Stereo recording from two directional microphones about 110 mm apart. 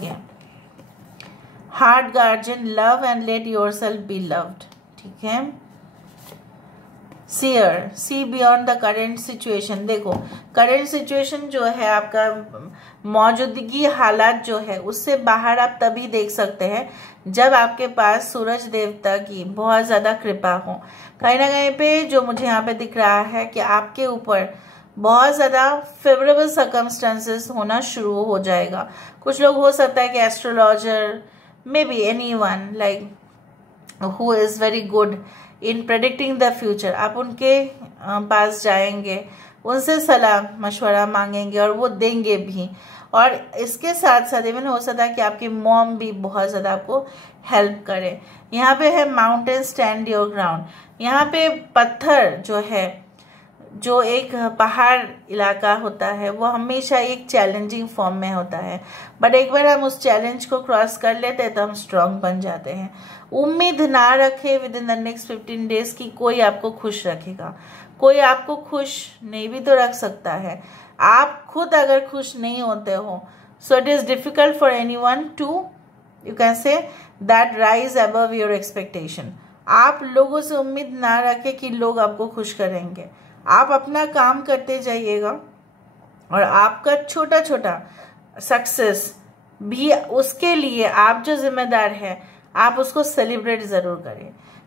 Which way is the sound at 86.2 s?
35° right (ahead or behind).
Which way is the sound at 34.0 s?
25° right (ahead or behind).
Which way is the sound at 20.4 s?
20° right (ahead or behind).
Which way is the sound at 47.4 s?
35° right (ahead or behind).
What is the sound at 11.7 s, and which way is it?
A woman's voice, 15° right (ahead or behind).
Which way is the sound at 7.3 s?
35° right (ahead or behind).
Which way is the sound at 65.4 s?
10° right (ahead or behind).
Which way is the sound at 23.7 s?
30° right (ahead or behind).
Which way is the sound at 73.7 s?
15° right (ahead or behind).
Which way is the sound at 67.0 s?
20° right (ahead or behind).